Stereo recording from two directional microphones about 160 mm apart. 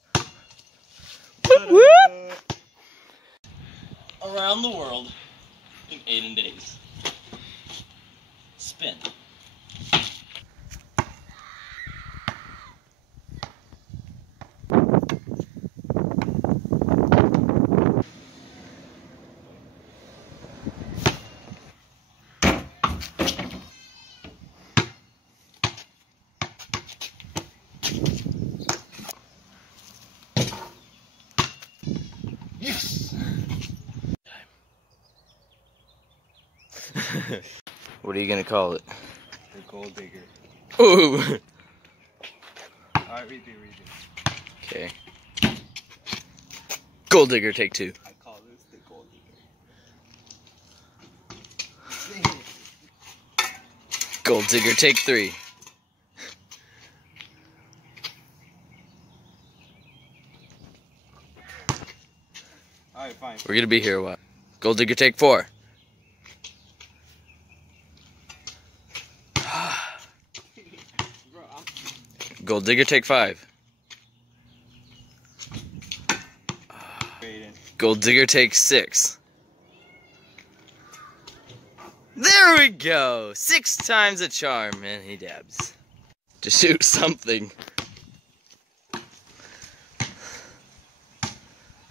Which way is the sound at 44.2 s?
5° right (ahead or behind).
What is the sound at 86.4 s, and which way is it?
Speech, 15° right (ahead or behind).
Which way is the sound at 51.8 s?
5° left (ahead or behind).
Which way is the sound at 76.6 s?
Centre (ahead or behind).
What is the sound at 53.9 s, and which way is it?
Speech, centre (ahead or behind).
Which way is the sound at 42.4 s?
5° right (ahead or behind).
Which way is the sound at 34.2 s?
10° left (ahead or behind).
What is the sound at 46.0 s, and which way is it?
Scissors, 5° left (ahead or behind).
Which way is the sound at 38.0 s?
15° right (ahead or behind).